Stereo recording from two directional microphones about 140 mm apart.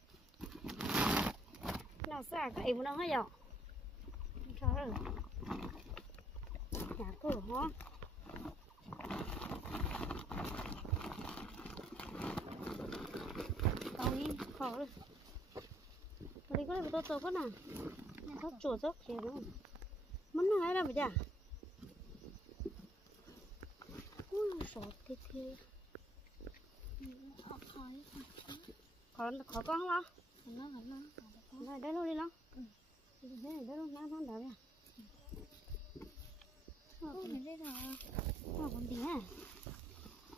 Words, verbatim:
nào xa cái nó hơi dọ sao rồi nhà cửa hoa tao đi khó rồi đây có cái tô có nào thóc chuột rớt kìa đúng không món này là phải chả ui sọt thế thế khó khó con không nó nó nó đây luôn đi nó đây đây luôn nó nó đỡ nha ôi đây là nó còn gì hả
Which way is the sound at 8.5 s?
10° left (ahead or behind).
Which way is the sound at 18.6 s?
5° left (ahead or behind).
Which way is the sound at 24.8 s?
15° left (ahead or behind).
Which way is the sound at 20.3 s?
5° left (ahead or behind).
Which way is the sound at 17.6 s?
15° right (ahead or behind).